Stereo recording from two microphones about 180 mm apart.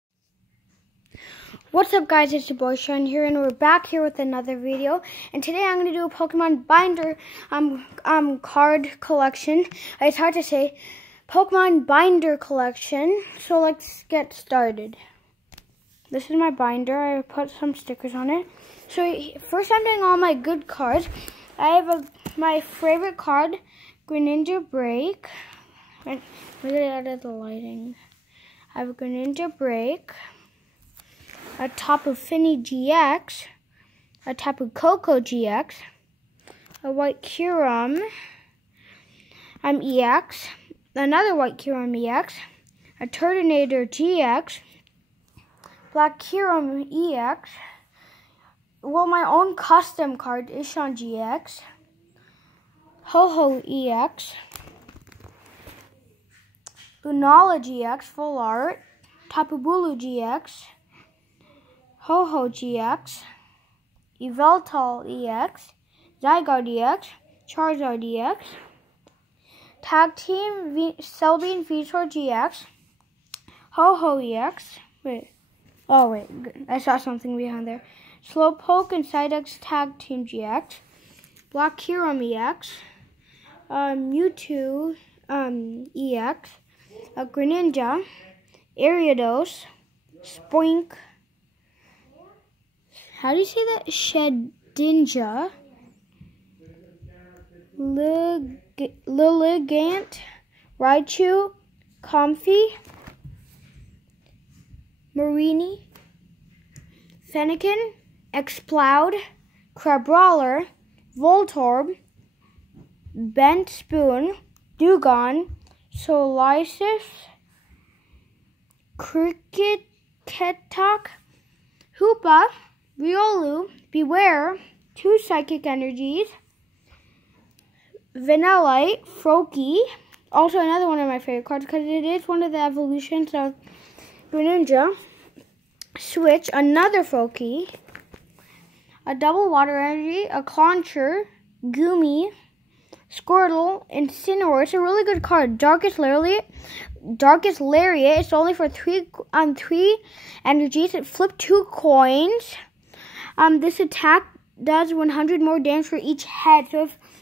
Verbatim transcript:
What's up, guys? It's your boy Sean here, and we're back here with another video. And today I'm going to do a Pokemon Binder um um card collection. It's hard to say. Pokemon Binder collection. So let's get started. This is my binder. I put some stickers on it. So first, I'm doing all my good cards. I have a, my favorite card, Greninja Break. Look at it out of the lighting. I have a Greninja Break, a Tapu Fini G X, a Tapu Koko G X, a White Kyurem um, E X, another White Kyurem E X, a Turtonator G X, Black Kyurem E X, well, my own custom card, Ishan G X, Ho-Ho E X, Lunala G X, Full Art, Tapu Bulu G X, Ho-Ho G X, Yveltal E X, Zygarde E X, Charizard E X, Tag Team v Celebi Venusaur G X, Ho-Ho E X, wait, oh wait, I saw something behind there, Slowpoke and Psyduck Tag Team G X, Black Kyurem E X, uh, Mewtwo um, E X, a Greninja, Ariados, Spoink, how do you say that? Shedinja, Lilligant, Raichu, Comfey, Marini, Fennekin, Exploud, Crabrawler, Voltorb, Bent Spoon, Dewgong, Solasis, Cricket Ketok, Hoopa, Riolu, Beware, two Psychic Energies, Vanillite, Froakie, also another one of my favorite cards because it is one of the evolutions of Greninja, Switch, another Froakie, a Double Water Energy, a Clauncher, Goomy, Squirtle, Incineroar. It's a really good card. Darkest Lariat. Darkest Lariat. It's only for three um three energies. It flipped two coins. Um, this attack does one hundred more damage for each head. So if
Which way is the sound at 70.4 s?
10° left (ahead or behind).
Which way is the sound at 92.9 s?
15° left (ahead or behind).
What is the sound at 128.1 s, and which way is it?
Speech, 5° left (ahead or behind).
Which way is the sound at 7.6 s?
Centre (ahead or behind).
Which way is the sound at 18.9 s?
Centre (ahead or behind).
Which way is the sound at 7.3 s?
10° right (ahead or behind).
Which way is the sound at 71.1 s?
5° left (ahead or behind).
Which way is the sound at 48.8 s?
10° left (ahead or behind).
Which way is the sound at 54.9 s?
25° left (ahead or behind).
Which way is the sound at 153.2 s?
10° right (ahead or behind).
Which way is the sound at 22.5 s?
10° right (ahead or behind).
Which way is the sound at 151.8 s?
5° left (ahead or behind).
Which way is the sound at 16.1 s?
Centre (ahead or behind).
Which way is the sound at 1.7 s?
30° left (ahead or behind).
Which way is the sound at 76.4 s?
Centre (ahead or behind).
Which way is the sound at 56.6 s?
Centre (ahead or behind).